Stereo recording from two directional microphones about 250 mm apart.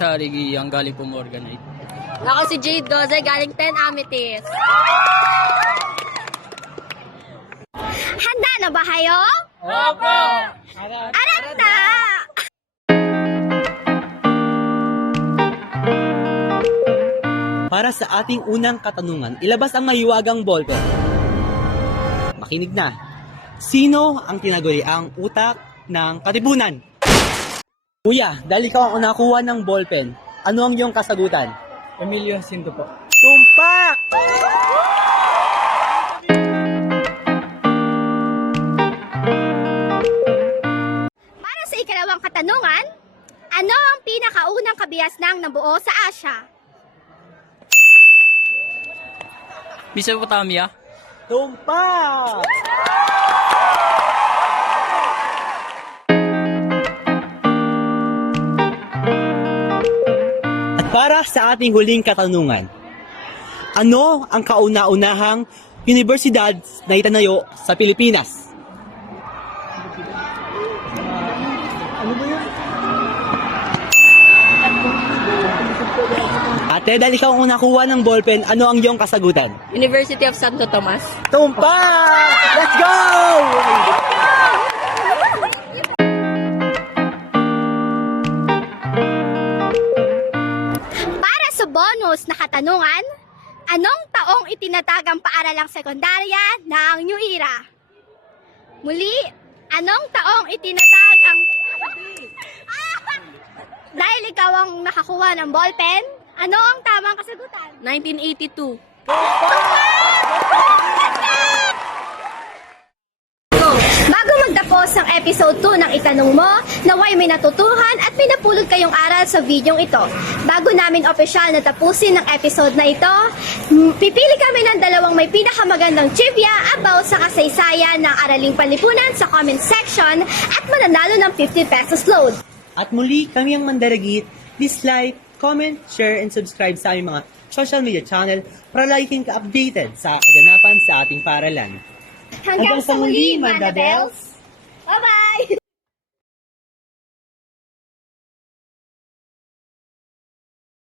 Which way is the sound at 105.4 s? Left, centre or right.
Left.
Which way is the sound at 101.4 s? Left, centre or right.
Centre.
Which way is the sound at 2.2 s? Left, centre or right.
Left.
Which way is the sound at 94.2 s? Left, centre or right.
Left.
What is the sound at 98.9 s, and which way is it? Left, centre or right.
A woman's voice, left.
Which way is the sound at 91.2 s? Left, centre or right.
Left.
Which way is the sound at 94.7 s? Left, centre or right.
Left.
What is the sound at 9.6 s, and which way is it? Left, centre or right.
Battle cry, centre.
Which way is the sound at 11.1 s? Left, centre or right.
Left.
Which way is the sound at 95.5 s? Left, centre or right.
Left.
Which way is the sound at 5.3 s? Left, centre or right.
Centre.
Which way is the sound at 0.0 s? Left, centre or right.
Left.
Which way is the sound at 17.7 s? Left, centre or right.
Left.